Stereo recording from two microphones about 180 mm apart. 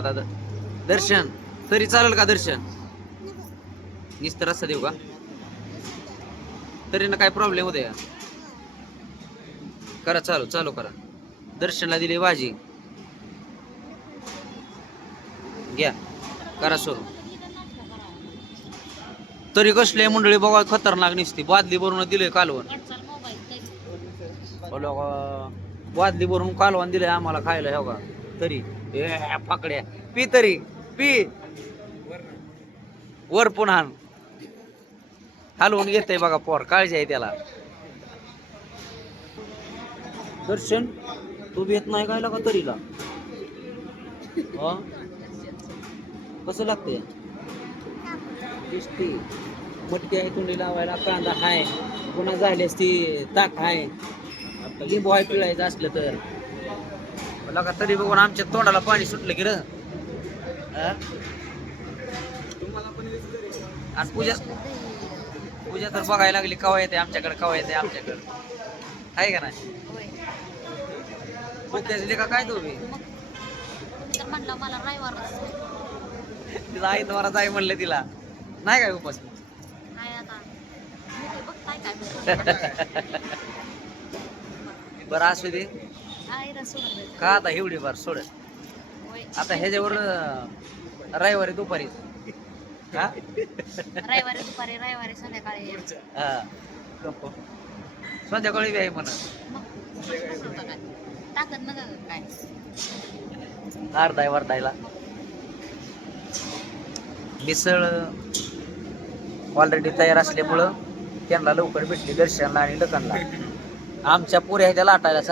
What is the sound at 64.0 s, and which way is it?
A man's voice, 10° right (ahead or behind).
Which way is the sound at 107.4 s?
5° right (ahead or behind).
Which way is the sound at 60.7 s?
10° right (ahead or behind).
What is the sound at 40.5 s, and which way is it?
A man's voice, 15° left (ahead or behind).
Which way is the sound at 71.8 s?
5° right (ahead or behind).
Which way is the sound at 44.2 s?
15° left (ahead or behind).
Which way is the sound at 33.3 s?
5° right (ahead or behind).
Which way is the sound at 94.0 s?
25° left (ahead or behind).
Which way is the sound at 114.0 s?
5° right (ahead or behind).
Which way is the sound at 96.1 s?
10° right (ahead or behind).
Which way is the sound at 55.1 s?
15° left (ahead or behind).